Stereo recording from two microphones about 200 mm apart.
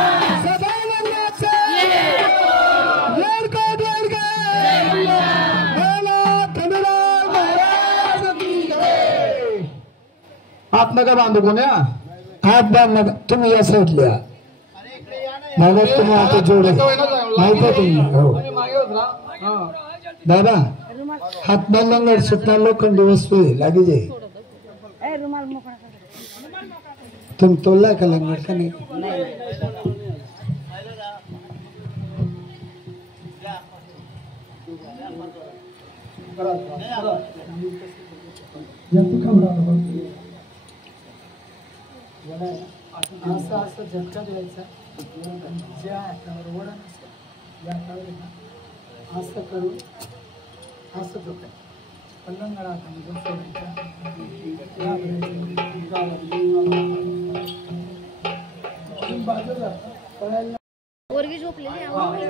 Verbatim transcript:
हात नका बांधू कोण्या हात बांध नका तुम्ही या साईडला दादा तुम्ही आता जोडे माहिती तुम्ही हो दादा हात बांधल्यावर सुटणार लोखंडी वस्तू लागी जाई तुम तोलला का लंगड का नाही असं असं झटका द्यायचा ज्या हातावर वडा नसतं या हातावर असं करून असं झोपायचं पल्लंगडा हातामध्ये सोडायचा बाजूला पळायला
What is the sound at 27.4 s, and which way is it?
A man's voice, 40° right (ahead or behind).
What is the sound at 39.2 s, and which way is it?
A man's voice, 35° right (ahead or behind).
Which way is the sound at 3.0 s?
45° right (ahead or behind).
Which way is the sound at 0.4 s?
45° right (ahead or behind).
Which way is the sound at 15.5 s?
45° right (ahead or behind).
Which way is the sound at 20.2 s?
55° right (ahead or behind).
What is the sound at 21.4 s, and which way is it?
A man's voice, 50° right (ahead or behind).